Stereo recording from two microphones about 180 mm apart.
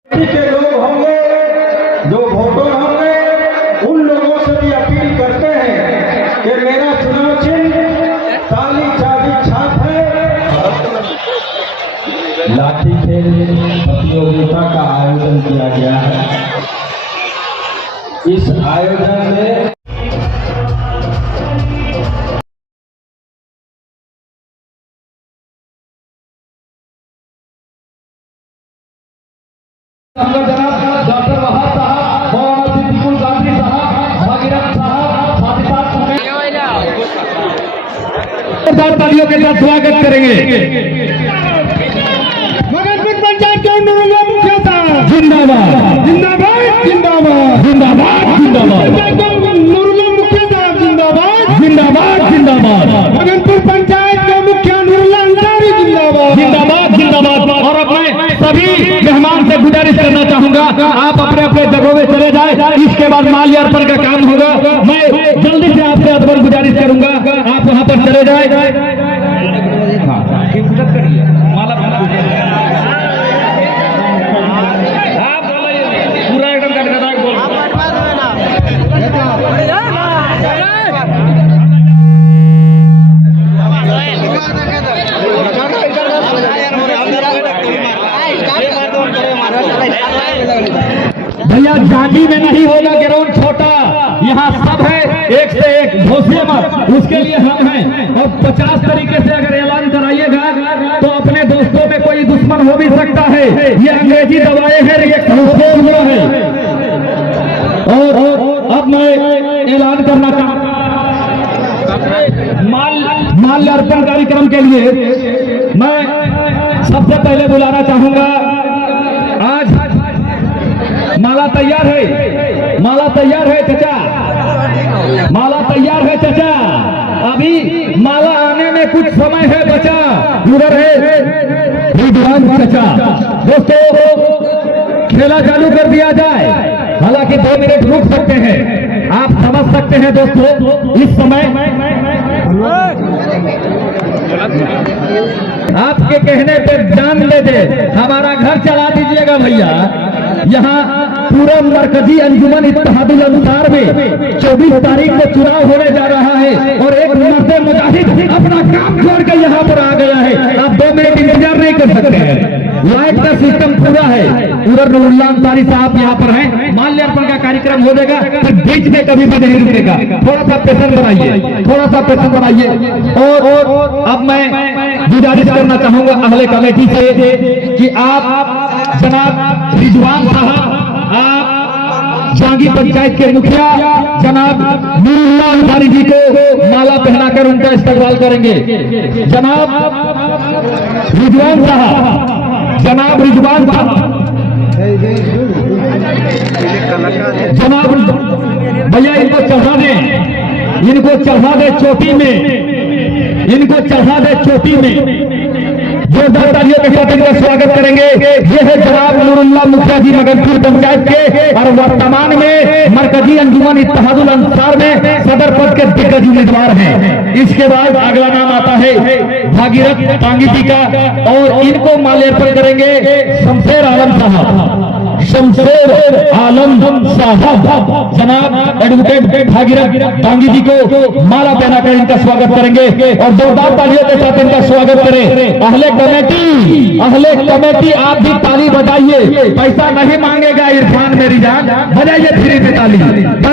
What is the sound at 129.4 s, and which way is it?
A man's voice, 70° left (ahead or behind).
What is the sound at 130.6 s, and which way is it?
A man's voice, 60° left (ahead or behind).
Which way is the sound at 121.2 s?
60° left (ahead or behind).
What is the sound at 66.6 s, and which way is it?
A man's voice, 55° left (ahead or behind).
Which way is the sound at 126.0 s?
40° left (ahead or behind).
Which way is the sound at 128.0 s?
50° left (ahead or behind).